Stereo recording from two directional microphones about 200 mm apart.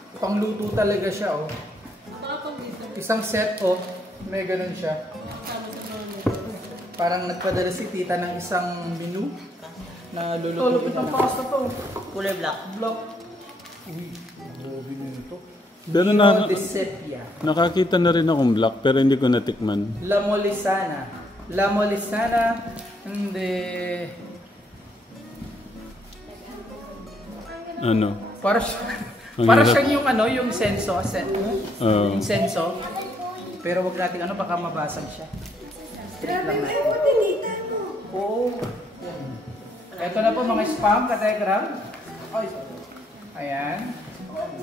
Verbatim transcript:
Pangluto talaga siya, oh. Isang set, oh. May ganun siya. Parang nagpadala si tita ng isang menu na lulutuin. Oh, lupit ang pasta to. Kulay black. Black. Uy, grabe na ito. Pero na, nakakita na rin akong black pero hindi ko natikman. La Molisana. La Molisana. Hindi. Ano? Para siya, para siyang yung ano, yung senso. Sen, uh. Yung senso. Pero wag natin ano, baka mabasag siya. Grabe, may utilita mo. Oo. Ito na po mga spam, kategram. Ayan.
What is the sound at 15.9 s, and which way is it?
A man's voice, 20° left (ahead or behind).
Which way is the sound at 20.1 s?
10° right (ahead or behind).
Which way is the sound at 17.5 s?
20° left (ahead or behind).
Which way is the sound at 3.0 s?
10° right (ahead or behind).